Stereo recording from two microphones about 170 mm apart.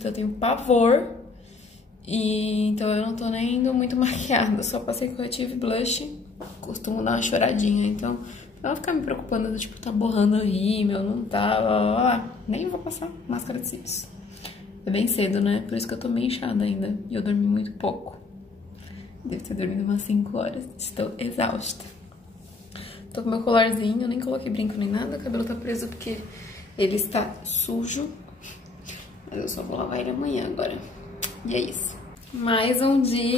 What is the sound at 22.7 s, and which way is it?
A woman's voice, 30° left (ahead or behind).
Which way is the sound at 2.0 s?
40° left (ahead or behind).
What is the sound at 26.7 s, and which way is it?
A woman's voice, 30° left (ahead or behind).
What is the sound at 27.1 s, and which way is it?
A woman's voice, 40° left (ahead or behind).